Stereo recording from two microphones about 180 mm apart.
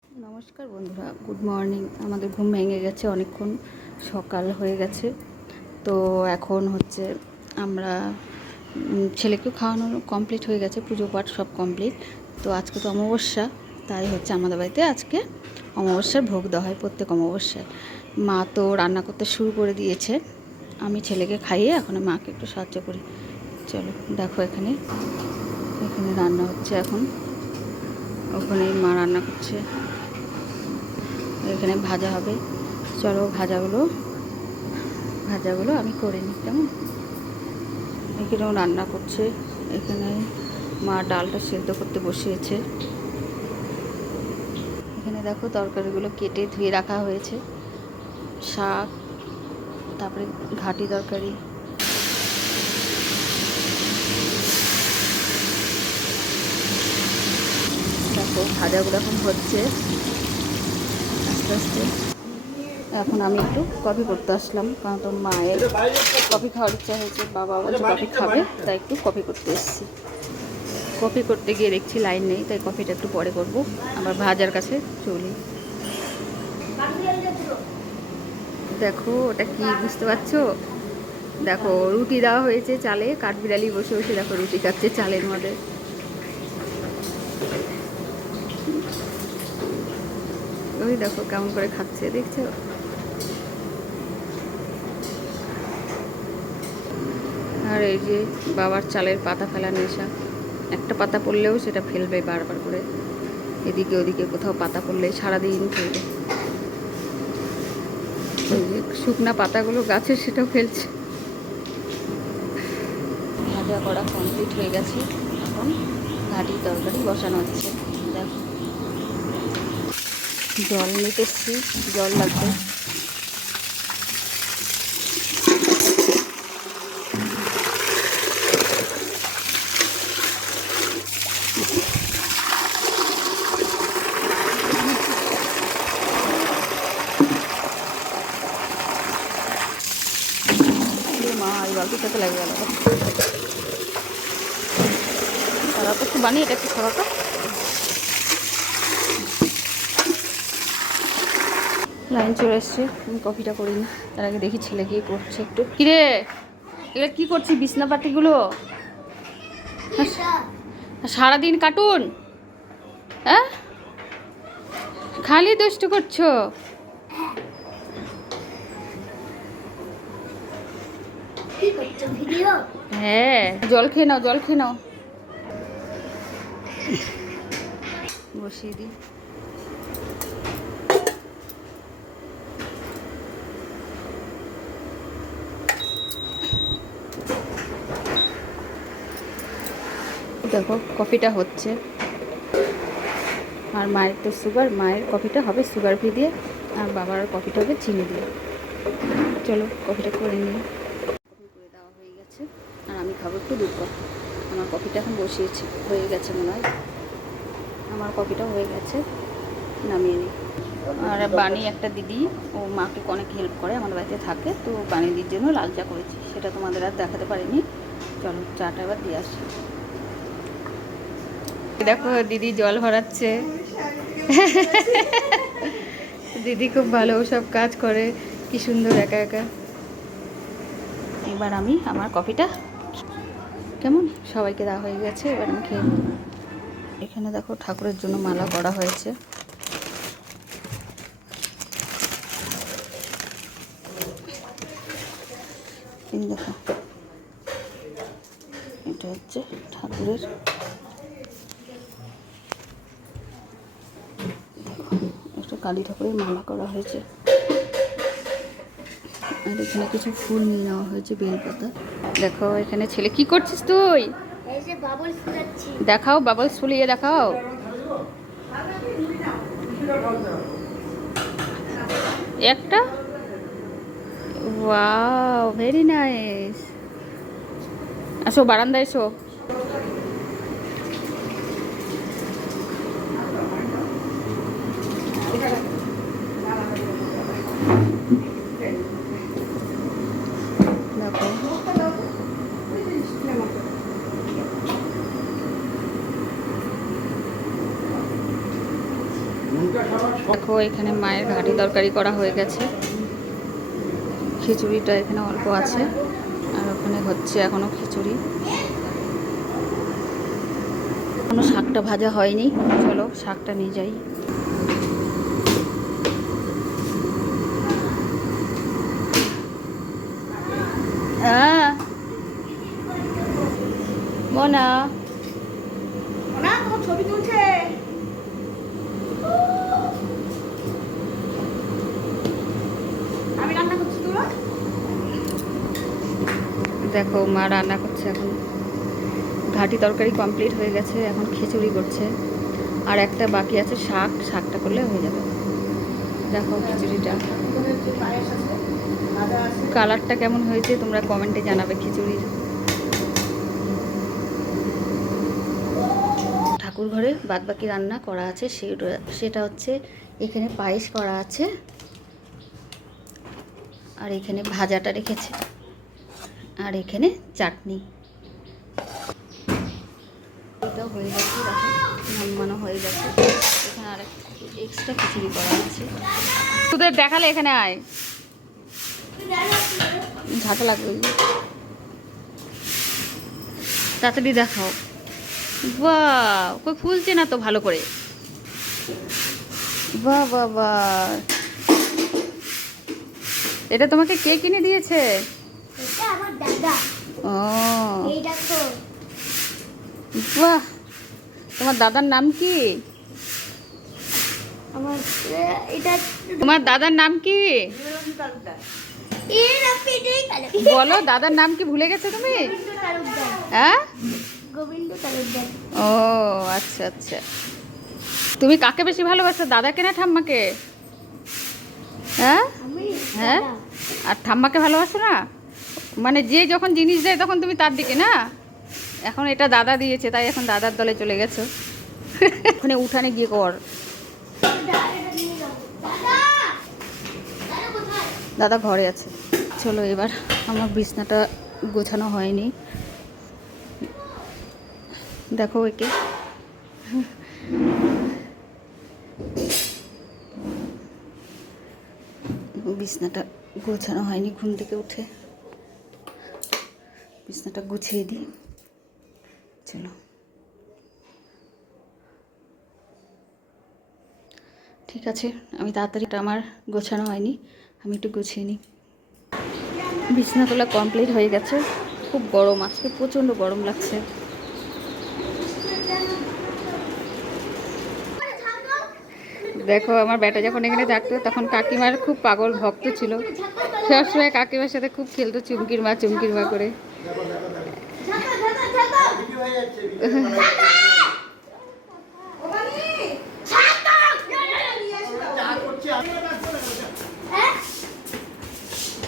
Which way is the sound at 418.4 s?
5° left (ahead or behind).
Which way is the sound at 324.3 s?
10° right (ahead or behind).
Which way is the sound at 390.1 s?
15° left (ahead or behind).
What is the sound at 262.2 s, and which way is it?
A woman's voice, 5° left (ahead or behind).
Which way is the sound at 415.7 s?
5° left (ahead or behind).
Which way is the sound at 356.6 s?
5° right (ahead or behind).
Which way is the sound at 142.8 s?
15° right (ahead or behind).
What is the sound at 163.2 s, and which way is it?
A child's voice, centre (ahead or behind).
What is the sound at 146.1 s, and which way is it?
A woman's voice, centre (ahead or behind).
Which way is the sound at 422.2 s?
10° left (ahead or behind).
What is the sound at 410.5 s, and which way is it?
A woman's voice, 10° left (ahead or behind).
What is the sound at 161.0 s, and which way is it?
A woman's voice, centre (ahead or behind).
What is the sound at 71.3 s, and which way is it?
Speech, centre (ahead or behind).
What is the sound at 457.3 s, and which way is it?
Speech, 10° left (ahead or behind).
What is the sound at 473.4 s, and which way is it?
Speech, 10° left (ahead or behind).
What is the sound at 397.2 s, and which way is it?
Speech, 20° left (ahead or behind).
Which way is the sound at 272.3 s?
5° left (ahead or behind).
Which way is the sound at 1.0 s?
10° left (ahead or behind).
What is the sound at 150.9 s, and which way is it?
Toilet flush, 25° right (ahead or behind).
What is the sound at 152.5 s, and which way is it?
A woman's voice, 10° left (ahead or behind).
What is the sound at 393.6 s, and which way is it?
Speech, 15° left (ahead or behind).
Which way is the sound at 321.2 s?
10° left (ahead or behind).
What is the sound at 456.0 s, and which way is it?
Finger snapping, 20° left (ahead or behind).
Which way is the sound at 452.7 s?
15° left (ahead or behind).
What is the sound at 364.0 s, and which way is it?
A woman's voice, 5° right (ahead or behind).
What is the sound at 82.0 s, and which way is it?
A woman's voice, 15° right (ahead or behind).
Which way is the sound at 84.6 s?
15° right (ahead or behind).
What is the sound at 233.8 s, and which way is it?
A woman's voice, centre (ahead or behind).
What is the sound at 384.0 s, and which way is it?
Speech, centre (ahead or behind).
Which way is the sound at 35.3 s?
10° left (ahead or behind).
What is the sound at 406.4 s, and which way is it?
Speech, centre (ahead or behind).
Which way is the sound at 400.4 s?
20° left (ahead or behind).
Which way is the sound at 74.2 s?
5° left (ahead or behind).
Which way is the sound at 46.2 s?
Centre (ahead or behind).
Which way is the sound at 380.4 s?
20° left (ahead or behind).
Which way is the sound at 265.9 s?
5° left (ahead or behind).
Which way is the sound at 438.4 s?
15° left (ahead or behind).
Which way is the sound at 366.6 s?
Centre (ahead or behind).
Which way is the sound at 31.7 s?
Centre (ahead or behind).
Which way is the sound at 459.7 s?
15° left (ahead or behind).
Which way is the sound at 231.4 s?
5° right (ahead or behind).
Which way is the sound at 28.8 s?
Centre (ahead or behind).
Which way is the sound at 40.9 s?
5° right (ahead or behind).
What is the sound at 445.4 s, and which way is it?
Speech, 5° left (ahead or behind).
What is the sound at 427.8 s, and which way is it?
Speech, 5° left (ahead or behind).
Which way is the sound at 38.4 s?
5° left (ahead or behind).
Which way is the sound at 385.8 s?
Centre (ahead or behind).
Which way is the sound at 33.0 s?
5° left (ahead or behind).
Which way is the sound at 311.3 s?
5° left (ahead or behind).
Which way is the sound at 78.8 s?
15° right (ahead or behind).